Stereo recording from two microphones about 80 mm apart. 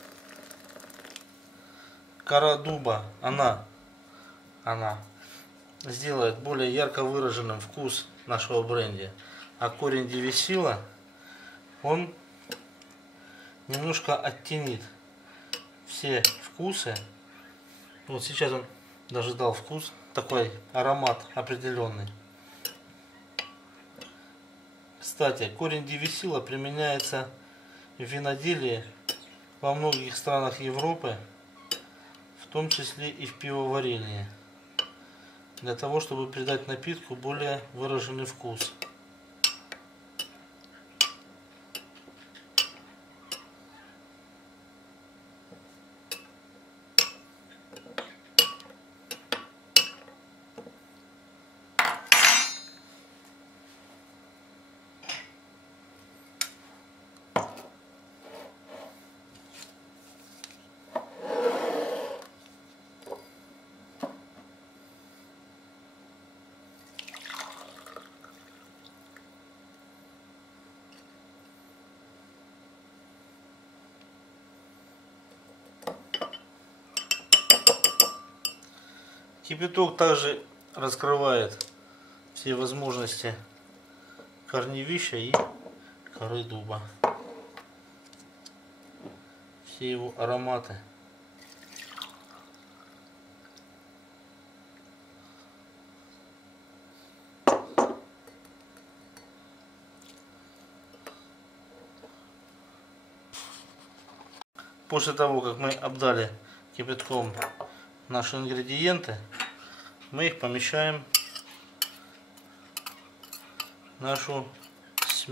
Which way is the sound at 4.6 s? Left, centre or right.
Centre.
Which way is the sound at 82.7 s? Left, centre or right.
Centre.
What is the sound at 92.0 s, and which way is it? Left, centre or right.
Drip, centre.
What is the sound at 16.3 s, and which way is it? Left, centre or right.
Cutlery, centre.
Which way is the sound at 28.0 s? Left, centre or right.
Centre.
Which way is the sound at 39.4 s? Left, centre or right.
Centre.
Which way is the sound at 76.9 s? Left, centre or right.
Centre.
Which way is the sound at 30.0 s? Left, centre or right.
Centre.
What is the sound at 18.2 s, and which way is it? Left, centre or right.
Speech, centre.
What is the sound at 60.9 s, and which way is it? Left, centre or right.
Wood, centre.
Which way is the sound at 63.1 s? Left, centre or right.
Centre.